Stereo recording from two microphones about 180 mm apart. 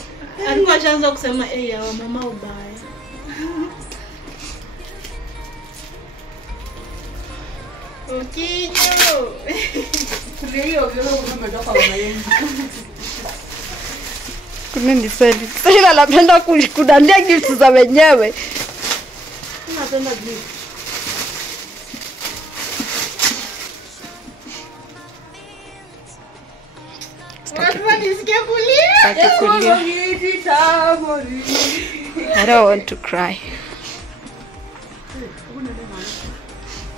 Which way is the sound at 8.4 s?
90° left.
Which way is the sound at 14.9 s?
Centre (ahead or behind).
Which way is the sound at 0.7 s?
80° left.